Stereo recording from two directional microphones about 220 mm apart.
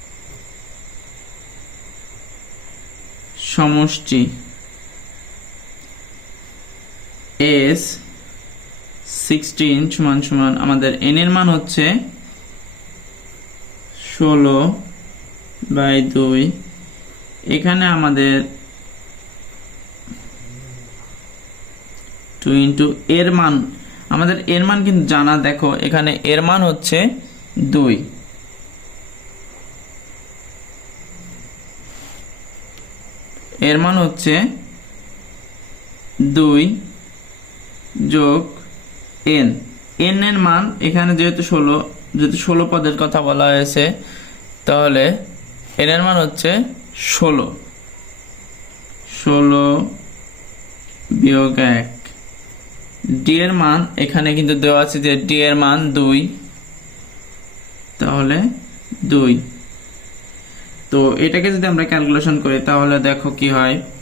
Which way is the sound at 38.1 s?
50° left (ahead or behind).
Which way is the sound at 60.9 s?
55° left (ahead or behind).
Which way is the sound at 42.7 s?
55° left (ahead or behind).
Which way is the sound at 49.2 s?
55° left (ahead or behind).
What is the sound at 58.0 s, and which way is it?
Speech, 55° left (ahead or behind).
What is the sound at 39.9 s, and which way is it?
A man's voice, 55° left (ahead or behind).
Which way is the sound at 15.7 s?
55° left (ahead or behind).